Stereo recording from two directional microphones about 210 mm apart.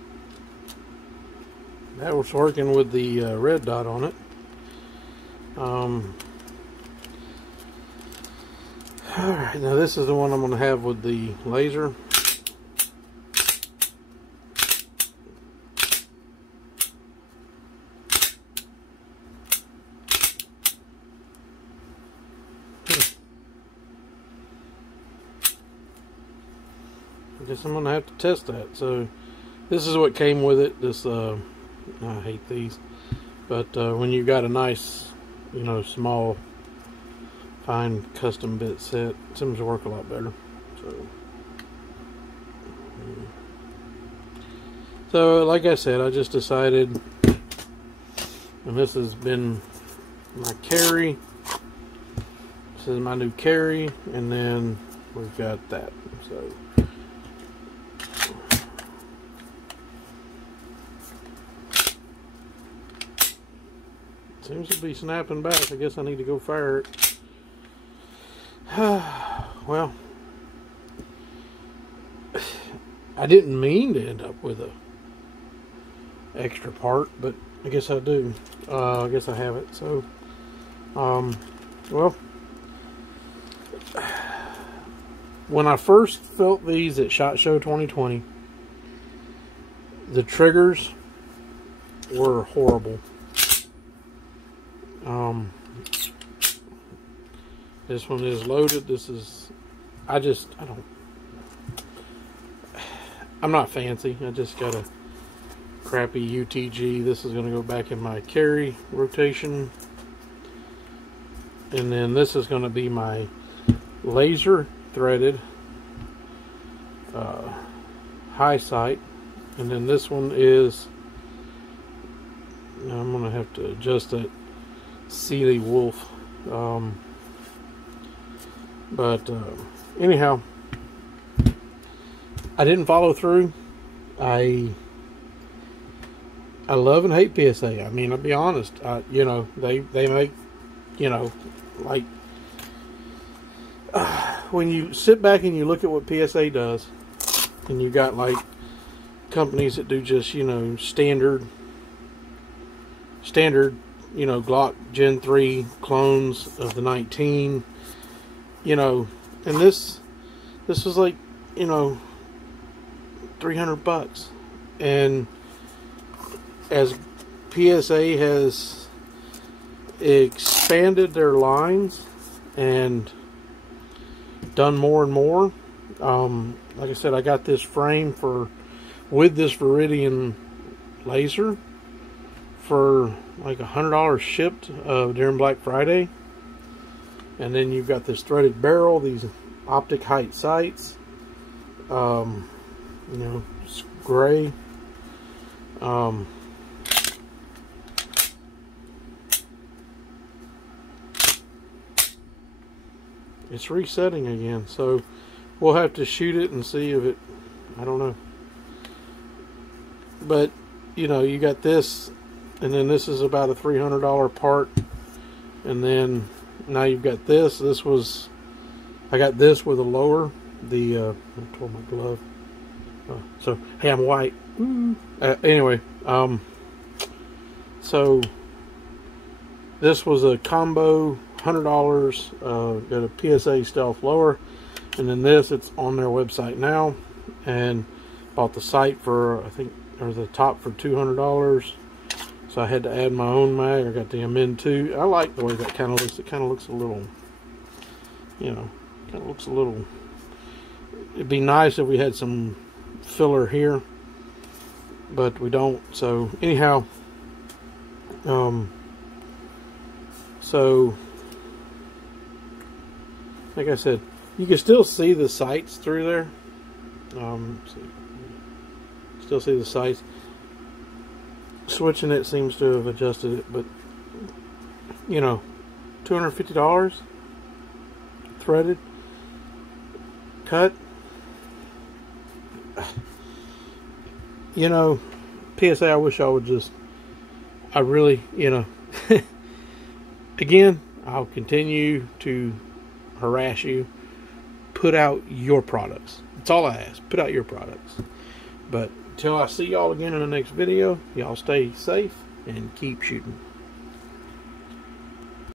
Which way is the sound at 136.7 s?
25° right (ahead or behind).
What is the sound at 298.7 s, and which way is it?
Speech, 10° right (ahead or behind).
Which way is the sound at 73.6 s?
Centre (ahead or behind).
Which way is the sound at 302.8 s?
10° left (ahead or behind).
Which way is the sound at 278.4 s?
10° left (ahead or behind).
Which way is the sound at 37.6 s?
5° left (ahead or behind).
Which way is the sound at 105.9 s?
5° right (ahead or behind).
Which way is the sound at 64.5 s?
5° left (ahead or behind).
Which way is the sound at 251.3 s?
Centre (ahead or behind).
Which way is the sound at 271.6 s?
15° left (ahead or behind).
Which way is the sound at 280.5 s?
10° left (ahead or behind).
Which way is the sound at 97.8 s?
Centre (ahead or behind).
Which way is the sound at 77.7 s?
30° right (ahead or behind).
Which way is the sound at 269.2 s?
Centre (ahead or behind).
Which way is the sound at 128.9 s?
5° left (ahead or behind).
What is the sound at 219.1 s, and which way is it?
A man's voice, 15° left (ahead or behind).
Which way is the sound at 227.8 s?
5° right (ahead or behind).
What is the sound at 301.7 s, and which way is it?
Speech, 20° right (ahead or behind).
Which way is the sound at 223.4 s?
10° left (ahead or behind).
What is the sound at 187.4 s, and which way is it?
Speech, 10° right (ahead or behind).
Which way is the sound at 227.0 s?
10° right (ahead or behind).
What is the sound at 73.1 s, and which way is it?
Speech, 20° right (ahead or behind).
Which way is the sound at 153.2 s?
Centre (ahead or behind).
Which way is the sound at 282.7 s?
15° right (ahead or behind).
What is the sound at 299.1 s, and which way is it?
Speech, 25° right (ahead or behind).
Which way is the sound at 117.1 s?
5° left (ahead or behind).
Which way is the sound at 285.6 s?
10° right (ahead or behind).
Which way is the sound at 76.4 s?
5° right (ahead or behind).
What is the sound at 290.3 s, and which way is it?
Speech, 10° left (ahead or behind).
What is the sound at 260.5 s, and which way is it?
Speech, 10° left (ahead or behind).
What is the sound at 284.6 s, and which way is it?
Speech, 15° left (ahead or behind).